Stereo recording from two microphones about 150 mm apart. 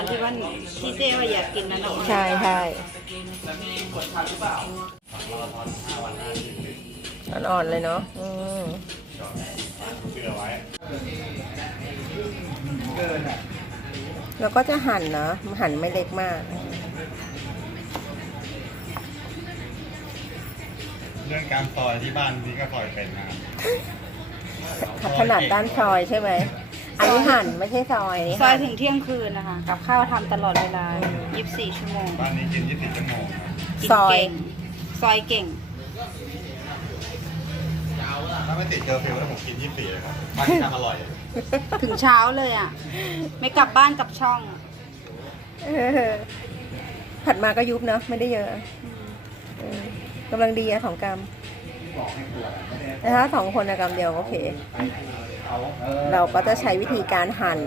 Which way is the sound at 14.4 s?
20° left (ahead or behind).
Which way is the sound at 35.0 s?
40° right (ahead or behind).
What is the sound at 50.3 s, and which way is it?
A woman's voice, 15° left (ahead or behind).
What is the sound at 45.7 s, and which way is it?
A woman's voice, 10° left (ahead or behind).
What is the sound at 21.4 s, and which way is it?
Speech, 55° left (ahead or behind).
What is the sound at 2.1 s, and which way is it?
Speech, 5° right (ahead or behind).